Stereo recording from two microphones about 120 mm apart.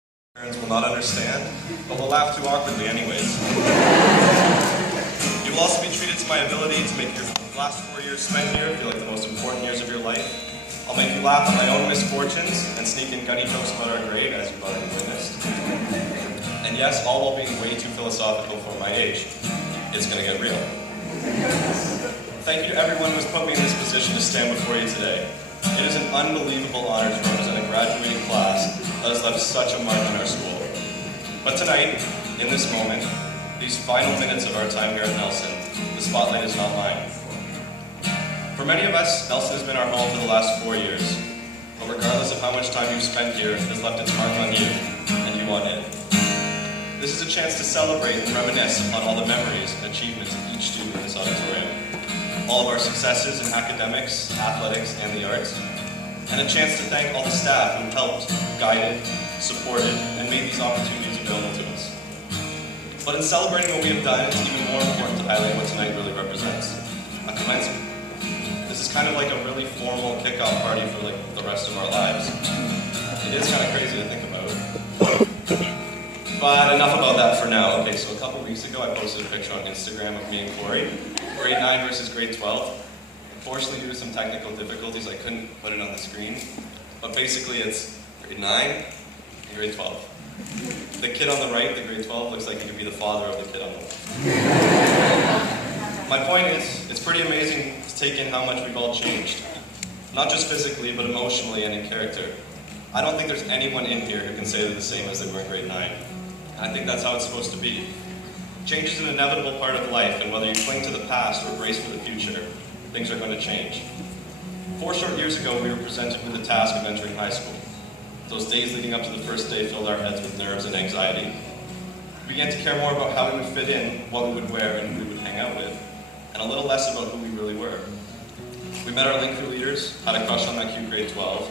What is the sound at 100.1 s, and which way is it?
A man's voice, 40° left (ahead or behind).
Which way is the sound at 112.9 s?
40° left (ahead or behind).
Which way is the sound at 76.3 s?
40° left (ahead or behind).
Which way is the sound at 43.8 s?
40° left (ahead or behind).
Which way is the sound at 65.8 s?
35° left (ahead or behind).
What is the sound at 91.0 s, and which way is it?
A man's voice, 35° left (ahead or behind).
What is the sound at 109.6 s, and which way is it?
A man's voice, 40° left (ahead or behind).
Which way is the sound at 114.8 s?
40° left (ahead or behind).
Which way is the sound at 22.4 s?
40° left (ahead or behind).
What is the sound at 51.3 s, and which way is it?
A man's voice, 40° left (ahead or behind).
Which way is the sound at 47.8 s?
35° left (ahead or behind).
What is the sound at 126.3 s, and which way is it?
A man's voice, 40° left (ahead or behind).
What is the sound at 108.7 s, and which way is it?
A man's voice, 40° left (ahead or behind).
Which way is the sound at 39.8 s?
40° left (ahead or behind).